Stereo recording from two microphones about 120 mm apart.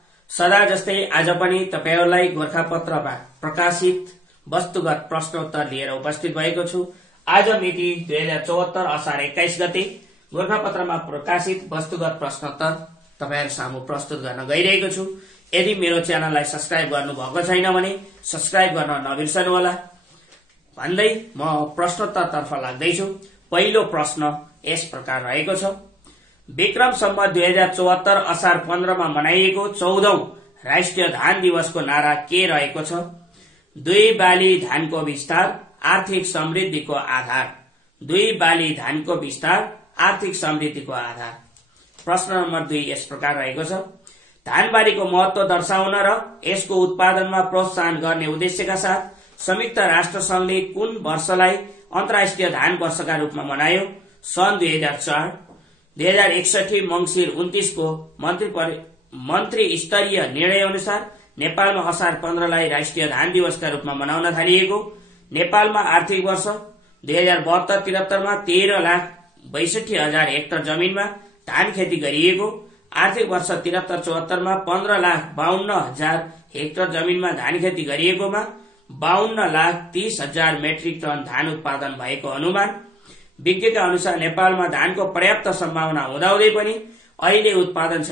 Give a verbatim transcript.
सदा जस्तै आज पनि तपाईहरुलाई गोरखापत्रमा प्रकाशित वस्तुगत प्रश्नोत्तर लिएर उपस्थित भएको छु। आज मिति दुई हजार चौहत्तर असार एक्काइस गते गोरखापत्रमा प्रकाशित वस्तुगत प्रश्नोत्तर तपाईहरु सामु प्रस्तुत गर्न गइरहेको छु। यदि मेरो च्यानललाई सब्स्क्राइब गर्नु भएको छैन भने सब्स्क्राइब गर्न नबिर्सनु होला भन्दै म प्रश्नोत्तर तर्फ लाग्दै छु। पहिलो प्रश्न यस प्रकार रहेको छ। विक्रम सम्वत दुई हजार चौहत्तर असार पन्ध्र मा मनाइएको चौधौं राष्ट्रिय धान दिवसको नारा के रहेको छ? दुई बाली धानको विस्तार आर्थिक समृद्धिको आधार। दुई बाली धानको विस्तार आर्थिक समृद्धिको आधार। प्रश्न नम्बर दुई यस प्रकार रहेको छ। धानबारीको महत्व दर्शाउन र यसको उत्पादनमा प्रोत्साहन गर्ने उद्देश्यका साथ संयुक्त राष्ट्र संघले कुन वर्षलाई अन्तर्राष्ट्रिय धान वर्षका रूपमा मनायो? सन् दुई हजार चार। दुई हजार एकसठी मंगिर उन्तीस को मन्त्री मन्त्री स्तरीय निर्णय अनुसार नेपालमा असार पन्ध्रलाई राष्ट्रिय धान दिवसका रूपमा मनाउन थालिएको। नेपालमा आर्थिक वर्ष दुई हजार बहत्तर त्रिहत्तरमा तेह्र लाख बैसठी हजार हेक्टर जमीनमा धान खेती गरिएको। आर्थिक वर्ष त्रिहत्तर चौहत्तरमा पन्ध्र लाख बाहन्न हजार हेक्टर जमीनमा धान खेती गरिएकोमा बाहन्न लाख तीस हजार मेट्रिक टन धान उत्पादन भएको अनुमान। विज्ञका अनुसार नेपालमा धानको पर्याप्त सम्भावना हुँदाहुँदै पनि अहिले उत्पादन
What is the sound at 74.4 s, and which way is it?
A man's voice, 10° left (ahead or behind).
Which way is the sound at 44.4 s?
15° left (ahead or behind).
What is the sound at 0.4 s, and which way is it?
A man's voice, 15° left (ahead or behind).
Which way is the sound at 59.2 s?
15° left (ahead or behind).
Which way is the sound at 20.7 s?
10° left (ahead or behind).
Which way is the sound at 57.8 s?
25° left (ahead or behind).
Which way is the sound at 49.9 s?
15° left (ahead or behind).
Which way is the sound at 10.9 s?
15° right (ahead or behind).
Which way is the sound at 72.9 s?
5° left (ahead or behind).